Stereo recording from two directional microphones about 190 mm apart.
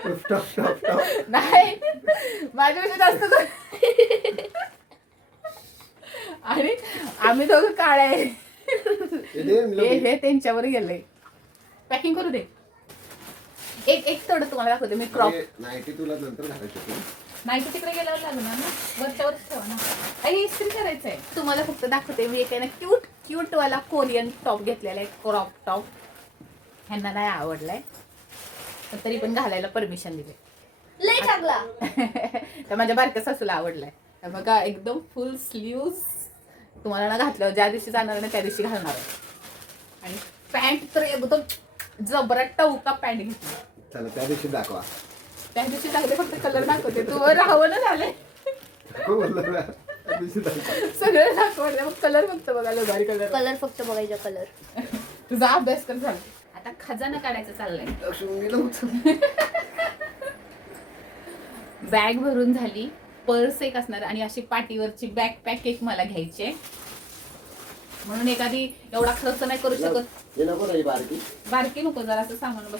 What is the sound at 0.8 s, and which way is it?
Speech, 15° left (ahead or behind).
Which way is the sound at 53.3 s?
5° right (ahead or behind).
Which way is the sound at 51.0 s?
15° left (ahead or behind).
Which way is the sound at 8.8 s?
10° right (ahead or behind).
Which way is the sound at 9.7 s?
10° left (ahead or behind).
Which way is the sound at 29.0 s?
15° left (ahead or behind).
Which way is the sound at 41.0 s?
15° left (ahead or behind).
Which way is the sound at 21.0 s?
15° left (ahead or behind).